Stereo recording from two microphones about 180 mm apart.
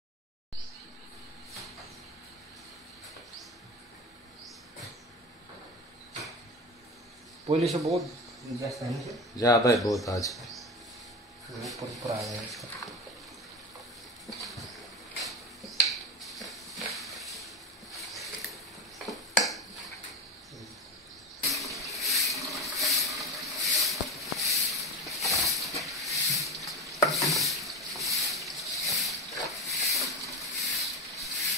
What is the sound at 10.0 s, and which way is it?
Speech, 20° left (ahead or behind).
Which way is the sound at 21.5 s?
Centre (ahead or behind).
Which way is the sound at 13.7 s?
Centre (ahead or behind).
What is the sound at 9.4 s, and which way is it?
Speech, 20° left (ahead or behind).